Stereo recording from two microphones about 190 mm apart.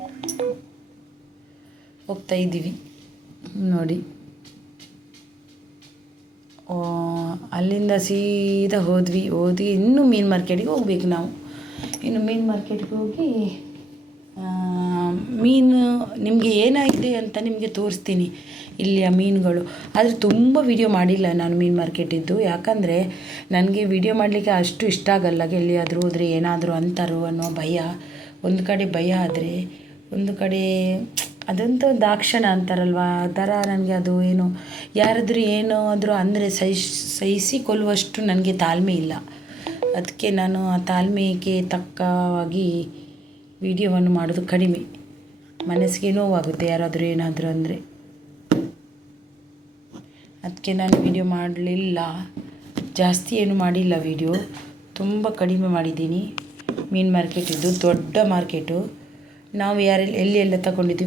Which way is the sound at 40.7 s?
Centre (ahead or behind).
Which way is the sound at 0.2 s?
35° right (ahead or behind).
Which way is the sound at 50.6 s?
5° left (ahead or behind).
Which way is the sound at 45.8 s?
5° left (ahead or behind).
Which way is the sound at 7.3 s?
5° left (ahead or behind).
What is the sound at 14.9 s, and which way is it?
Music, centre (ahead or behind).